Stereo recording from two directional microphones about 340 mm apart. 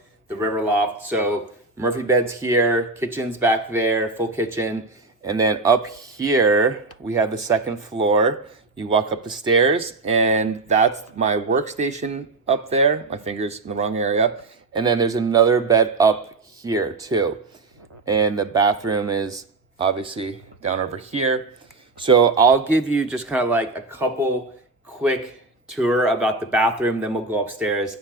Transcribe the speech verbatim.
the river loft. So Murphy bed's here, kitchen's back there, full kitchen. And then up here, we have the second floor. You walk up the stairs and that's my workstation up there. My finger's in the wrong area. And then there's another bed up here too. And the bathroom is obviously down over here. So I'll give you just kind of like a couple quick tour about the bathroom, then we'll go upstairs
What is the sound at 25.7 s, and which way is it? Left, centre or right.
Speech, centre.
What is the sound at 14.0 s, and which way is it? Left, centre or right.
Speech, centre.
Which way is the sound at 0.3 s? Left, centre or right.
Centre.